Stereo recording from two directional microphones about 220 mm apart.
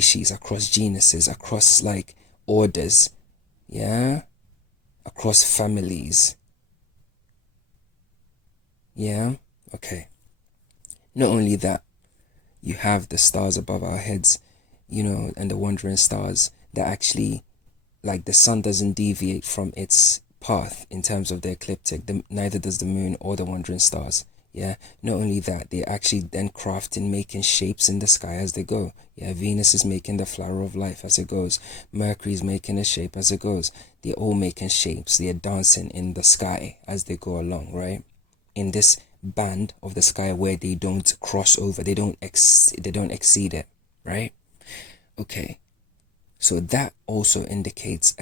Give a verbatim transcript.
species, across genuses, across like orders, yeah, across families, yeah, okay. Not only that, you have the stars above our heads, you know, and the wandering stars that actually, like, the sun doesn't deviate from its path in terms of the ecliptic, the, neither does the moon or the wandering stars. Yeah, not only that, they're actually then crafting, making shapes in the sky as they go. Yeah, Venus is making the flower of life as it goes. Mercury is making a shape as it goes. They're all making shapes. They're dancing in the sky as they go along, right? In this band of the sky where they don't cross over, they don't ex they don't exceed it, right? Okay, so that also indicates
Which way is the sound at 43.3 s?
30° left (ahead or behind).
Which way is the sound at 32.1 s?
35° left (ahead or behind).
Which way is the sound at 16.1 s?
35° left (ahead or behind).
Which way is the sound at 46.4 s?
40° left (ahead or behind).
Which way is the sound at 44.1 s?
50° left (ahead or behind).